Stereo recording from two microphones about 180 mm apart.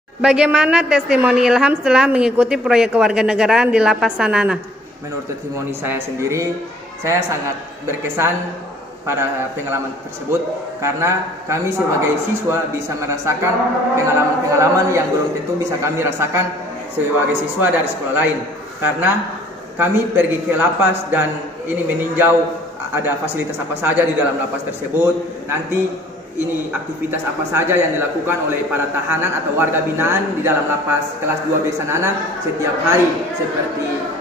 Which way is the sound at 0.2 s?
5° right (ahead or behind).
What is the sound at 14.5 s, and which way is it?
Speech, 15° right (ahead or behind).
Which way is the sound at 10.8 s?
15° right (ahead or behind).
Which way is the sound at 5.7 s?
10° right (ahead or behind).